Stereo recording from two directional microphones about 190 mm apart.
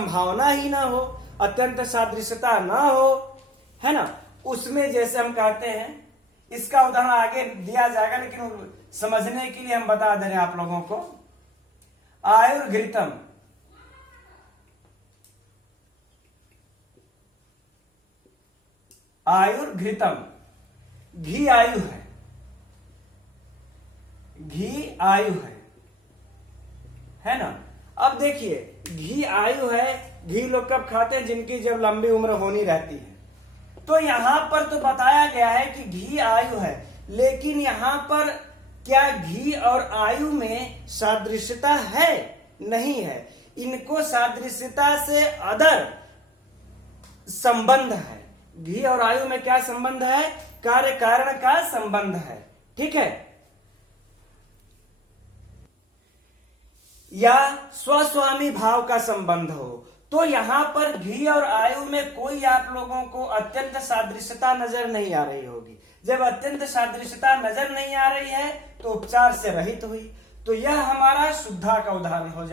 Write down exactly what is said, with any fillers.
भावना ही ना हो, अत्यंत सादृश्यता ना हो, है ना, उसमें जैसे हम कहते हैं, इसका उदाहरण आगे दिया जाएगा, लेकिन समझने के लिए हम बता दे रहे हैं आप लोगों को। आयुर्घृतम, आयुर्घृतम, घी आयु है, घी आयु है, है ना। अब देखिए घी आयु है, घी लोग कब खाते हैं? जिनकी जब लंबी उम्र होनी रहती है। तो यहां पर तो बताया गया है कि घी आयु है, लेकिन यहां पर क्या घी और आयु में सादृश्यता है? नहीं है। इनको सादृश्यता से अदर संबंध है। घी और आयु में क्या संबंध है? कार्य कारण का संबंध है। ठीक है। या स्वस्वामी भाव का संबंध हो, तो यहां पर घी और आयु में कोई आप लोगों को अत्यंत सादृश्यता नजर नहीं आ रही होगी। जब अत्यंत सादृश्यता नजर नहीं आ रही है तो उपचार से रहित हुई। तो यह हमारा शुद्धा का उदाहरण हो जाए।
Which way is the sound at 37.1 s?
20° right (ahead or behind).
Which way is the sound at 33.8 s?
15° right (ahead or behind).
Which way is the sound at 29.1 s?
25° right (ahead or behind).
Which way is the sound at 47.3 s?
15° right (ahead or behind).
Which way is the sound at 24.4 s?
10° right (ahead or behind).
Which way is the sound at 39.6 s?
15° right (ahead or behind).